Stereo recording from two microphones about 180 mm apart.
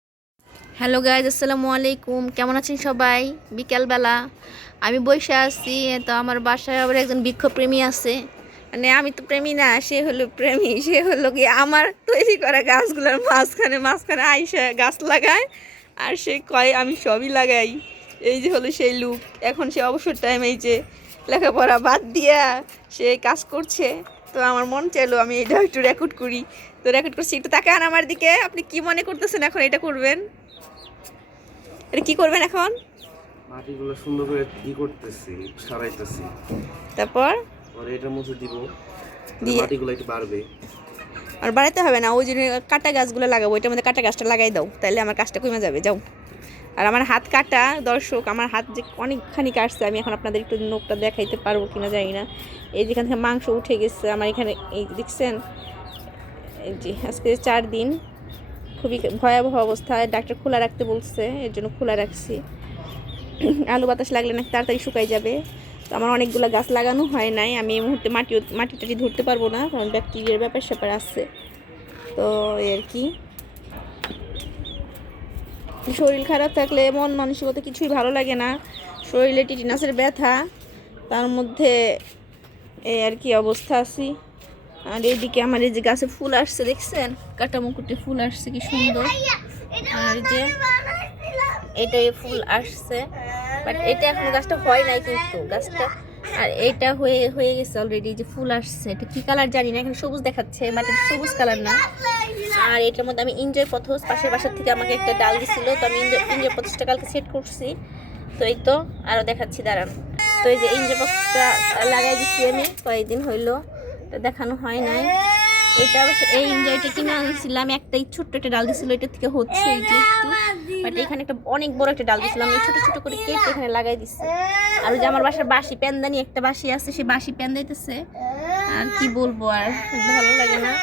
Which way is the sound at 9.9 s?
30° left (ahead or behind).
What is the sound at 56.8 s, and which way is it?
A woman's voice, centre (ahead or behind).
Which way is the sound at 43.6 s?
25° left (ahead or behind).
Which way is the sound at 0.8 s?
5° left (ahead or behind).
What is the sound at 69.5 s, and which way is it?
A woman's voice, 30° left (ahead or behind).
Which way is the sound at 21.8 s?
5° left (ahead or behind).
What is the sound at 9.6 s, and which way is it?
Speech, 20° left (ahead or behind).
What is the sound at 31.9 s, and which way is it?
Speech, 5° left (ahead or behind).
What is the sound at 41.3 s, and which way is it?
A woman's voice, 10° left (ahead or behind).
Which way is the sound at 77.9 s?
5° left (ahead or behind).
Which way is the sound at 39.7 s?
5° left (ahead or behind).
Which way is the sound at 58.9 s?
Centre (ahead or behind).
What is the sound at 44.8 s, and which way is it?
Speech, 15° left (ahead or behind).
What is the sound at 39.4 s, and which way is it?
Speech, 20° left (ahead or behind).